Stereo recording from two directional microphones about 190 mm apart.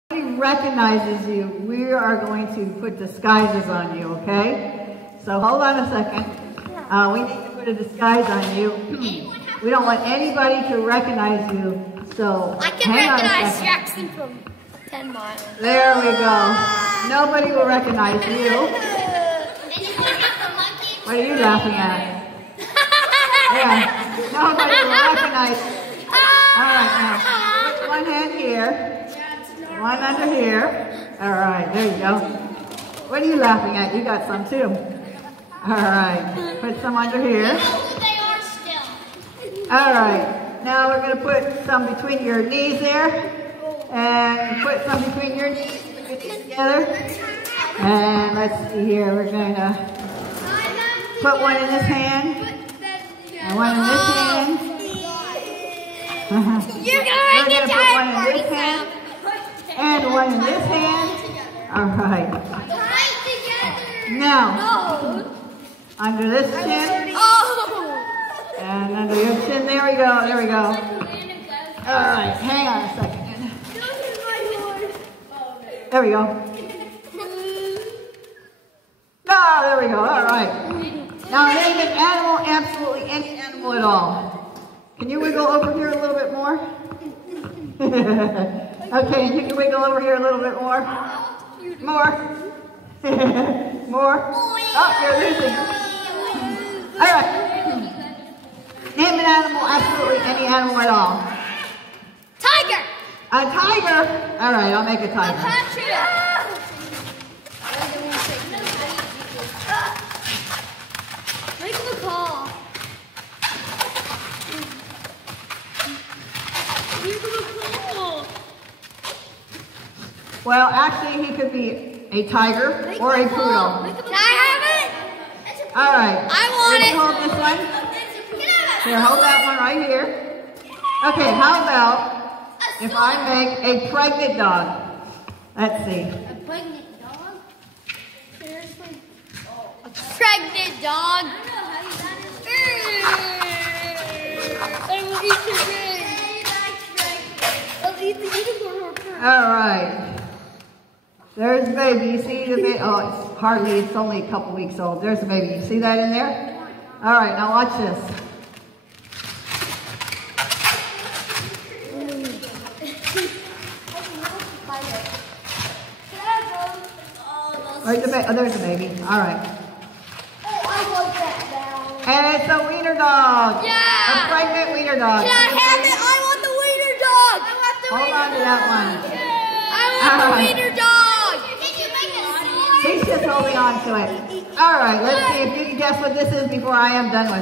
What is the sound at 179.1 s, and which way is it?
Baby cry, centre (ahead or behind).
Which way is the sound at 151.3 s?
10° right (ahead or behind).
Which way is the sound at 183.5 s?
15° right (ahead or behind).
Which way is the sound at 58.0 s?
Centre (ahead or behind).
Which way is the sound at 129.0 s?
10° right (ahead or behind).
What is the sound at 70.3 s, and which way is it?
A woman's voice, 10° right (ahead or behind).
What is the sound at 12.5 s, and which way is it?
A woman's voice, centre (ahead or behind).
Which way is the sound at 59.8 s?
10° right (ahead or behind).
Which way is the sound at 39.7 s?
10° right (ahead or behind).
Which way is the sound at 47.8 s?
10° right (ahead or behind).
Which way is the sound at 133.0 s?
10° right (ahead or behind).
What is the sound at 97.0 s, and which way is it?
Speech, 10° right (ahead or behind).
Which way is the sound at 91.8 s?
10° right (ahead or behind).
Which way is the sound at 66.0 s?
10° right (ahead or behind).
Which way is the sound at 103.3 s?
10° right (ahead or behind).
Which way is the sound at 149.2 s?
10° right (ahead or behind).